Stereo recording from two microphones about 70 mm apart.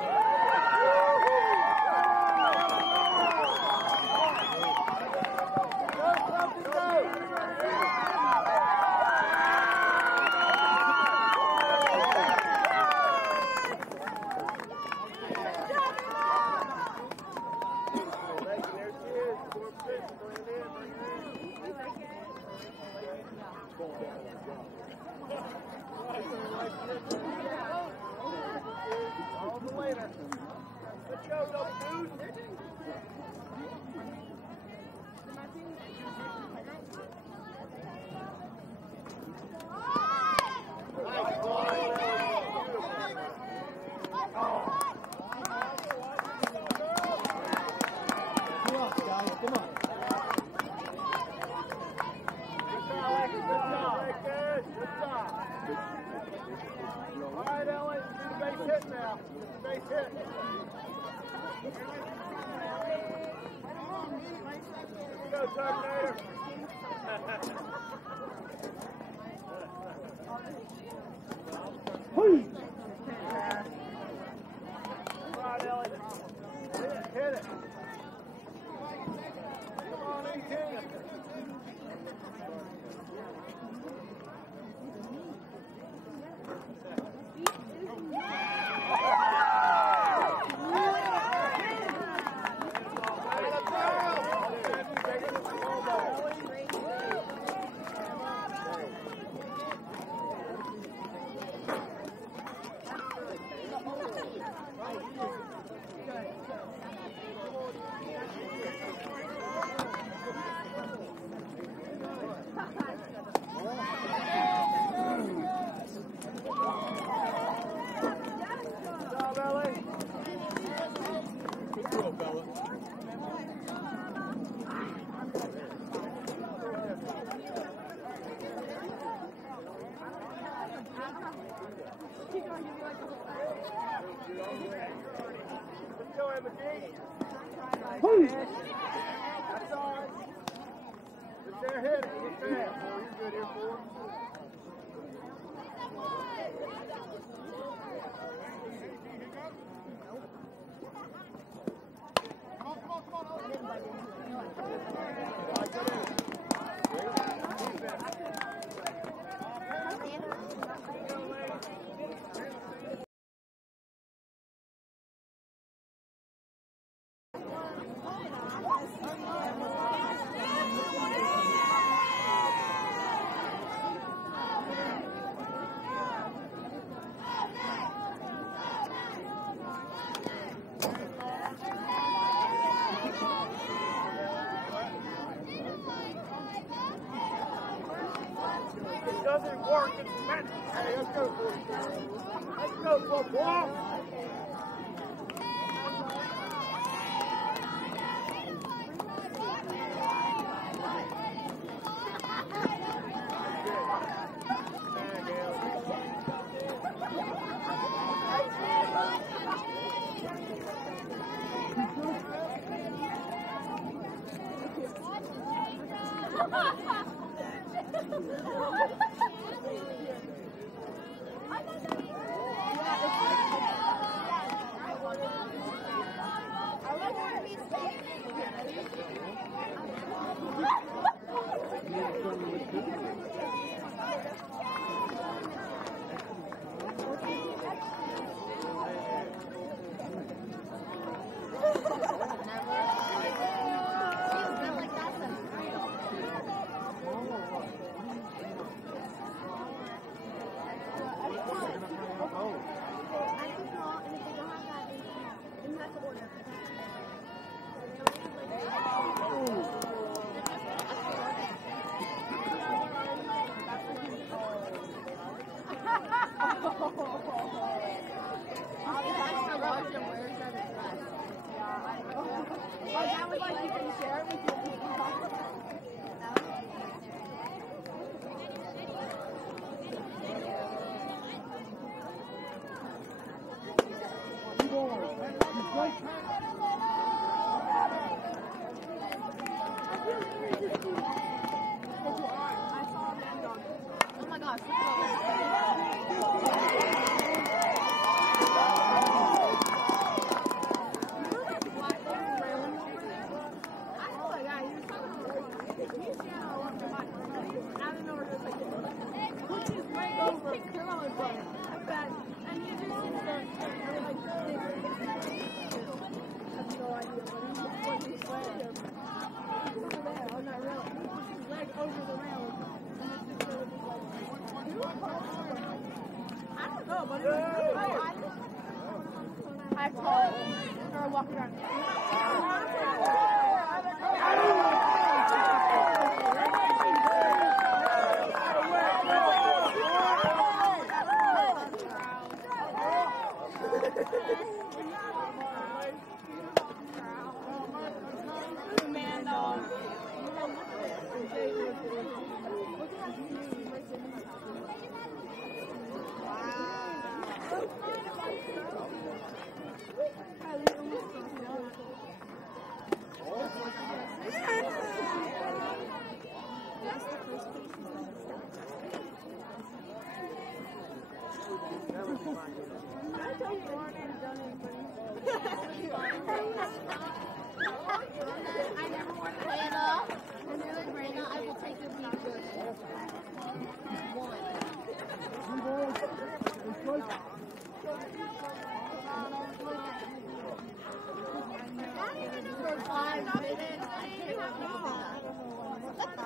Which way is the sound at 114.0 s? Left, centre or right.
Left.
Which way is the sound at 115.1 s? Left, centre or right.
Left.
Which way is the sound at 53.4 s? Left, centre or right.
Right.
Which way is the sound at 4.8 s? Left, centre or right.
Left.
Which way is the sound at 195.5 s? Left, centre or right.
Left.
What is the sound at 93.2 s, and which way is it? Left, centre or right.
Run, right.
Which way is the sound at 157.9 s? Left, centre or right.
Left.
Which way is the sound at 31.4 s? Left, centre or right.
Left.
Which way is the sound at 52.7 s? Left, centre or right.
Centre.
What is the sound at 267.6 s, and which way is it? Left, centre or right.
Chatter, left.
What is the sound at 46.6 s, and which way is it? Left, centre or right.
Run, left.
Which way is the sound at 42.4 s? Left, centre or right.
Right.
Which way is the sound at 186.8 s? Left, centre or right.
Left.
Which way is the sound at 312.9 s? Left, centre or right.
Left.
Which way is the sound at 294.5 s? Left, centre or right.
Left.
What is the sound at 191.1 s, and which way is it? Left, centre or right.
Speech, left.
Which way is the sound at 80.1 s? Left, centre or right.
Left.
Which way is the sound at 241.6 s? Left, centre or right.
Centre.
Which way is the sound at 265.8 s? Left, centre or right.
Centre.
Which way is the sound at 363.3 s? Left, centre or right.
Left.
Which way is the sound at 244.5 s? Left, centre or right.
Left.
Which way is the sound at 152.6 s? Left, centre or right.
Centre.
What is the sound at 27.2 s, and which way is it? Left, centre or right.
Chatter, centre.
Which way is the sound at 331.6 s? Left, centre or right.
Left.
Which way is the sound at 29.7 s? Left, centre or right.
Centre.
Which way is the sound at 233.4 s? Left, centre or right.
Left.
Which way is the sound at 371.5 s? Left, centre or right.
Left.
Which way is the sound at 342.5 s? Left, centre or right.
Right.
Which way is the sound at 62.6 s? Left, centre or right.
Right.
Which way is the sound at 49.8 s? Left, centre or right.
Left.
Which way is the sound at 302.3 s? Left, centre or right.
Left.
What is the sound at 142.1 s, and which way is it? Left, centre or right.
Chatter, left.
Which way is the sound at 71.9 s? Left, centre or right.
Left.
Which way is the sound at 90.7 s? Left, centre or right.
Right.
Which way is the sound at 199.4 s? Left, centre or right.
Left.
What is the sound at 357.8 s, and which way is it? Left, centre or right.
Chatter, left.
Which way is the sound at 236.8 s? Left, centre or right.
Left.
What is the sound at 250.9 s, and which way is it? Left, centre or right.
Chatter, left.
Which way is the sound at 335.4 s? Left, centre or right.
Right.